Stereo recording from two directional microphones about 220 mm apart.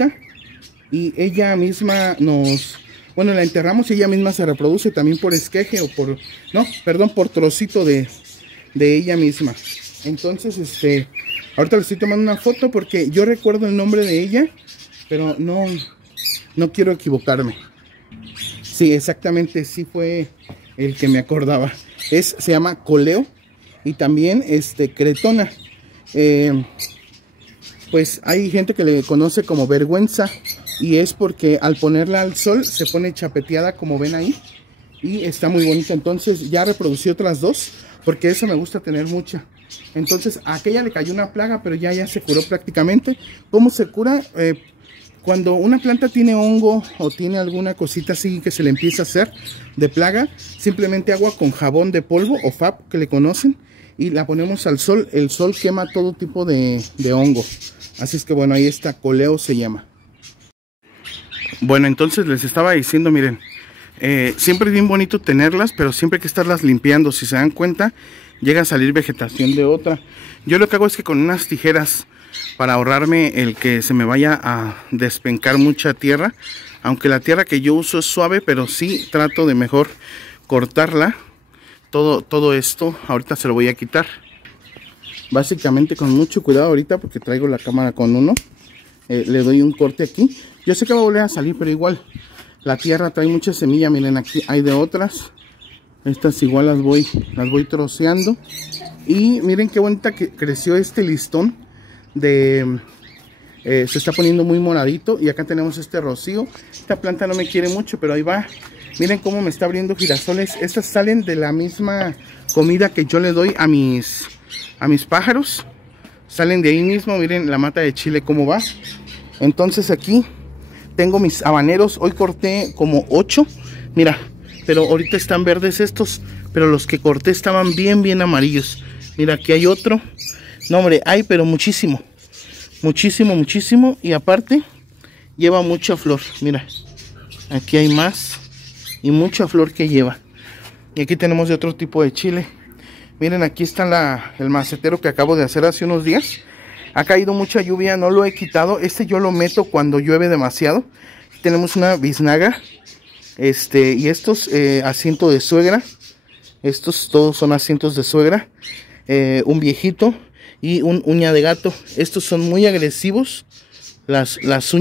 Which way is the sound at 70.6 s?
Centre (ahead or behind).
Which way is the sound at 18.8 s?
30° right (ahead or behind).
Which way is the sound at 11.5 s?
35° right (ahead or behind).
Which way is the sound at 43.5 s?
15° right (ahead or behind).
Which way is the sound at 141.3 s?
Centre (ahead or behind).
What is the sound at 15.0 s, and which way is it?
Speech, 55° right (ahead or behind).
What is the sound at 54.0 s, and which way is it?
Speech, 55° right (ahead or behind).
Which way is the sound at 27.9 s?
45° right (ahead or behind).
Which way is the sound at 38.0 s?
50° right (ahead or behind).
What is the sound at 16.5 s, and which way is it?
Speech, 40° right (ahead or behind).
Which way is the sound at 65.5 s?
10° right (ahead or behind).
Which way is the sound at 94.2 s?
20° left (ahead or behind).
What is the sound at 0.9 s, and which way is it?
Speech, 55° right (ahead or behind).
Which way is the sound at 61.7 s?
Centre (ahead or behind).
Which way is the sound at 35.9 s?
25° right (ahead or behind).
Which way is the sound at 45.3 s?
55° right (ahead or behind).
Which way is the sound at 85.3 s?
20° left (ahead or behind).